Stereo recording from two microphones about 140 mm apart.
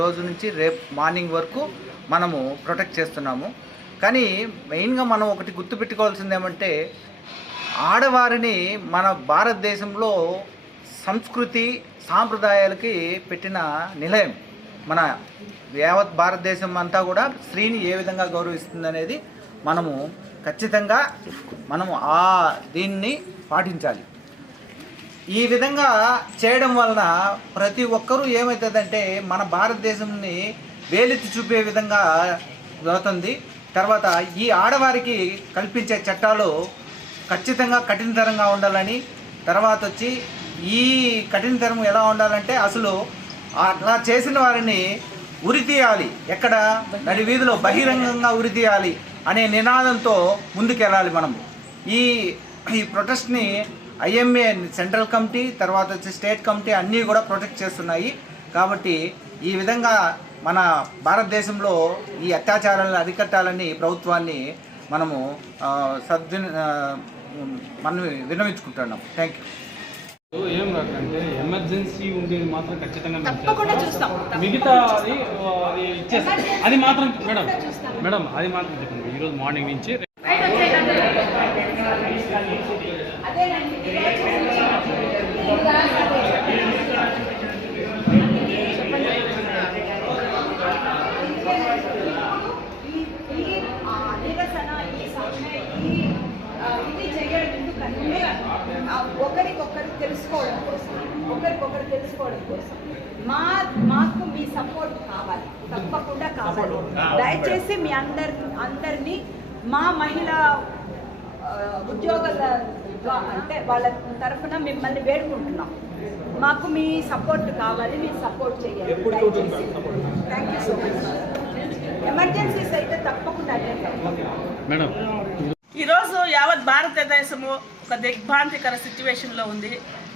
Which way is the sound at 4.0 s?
25° right (ahead or behind).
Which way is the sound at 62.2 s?
Centre (ahead or behind).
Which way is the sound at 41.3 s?
5° right (ahead or behind).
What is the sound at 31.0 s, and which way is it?
Speech, centre (ahead or behind).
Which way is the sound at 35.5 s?
10° left (ahead or behind).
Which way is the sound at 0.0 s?
25° right (ahead or behind).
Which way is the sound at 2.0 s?
25° right (ahead or behind).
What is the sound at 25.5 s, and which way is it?
Speech, 5° right (ahead or behind).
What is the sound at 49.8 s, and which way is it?
A man's voice, centre (ahead or behind).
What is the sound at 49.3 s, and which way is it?
A man's voice, 10° left (ahead or behind).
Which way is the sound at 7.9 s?
30° right (ahead or behind).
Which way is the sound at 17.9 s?
15° right (ahead or behind).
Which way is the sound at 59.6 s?
Centre (ahead or behind).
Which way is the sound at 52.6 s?
5° left (ahead or behind).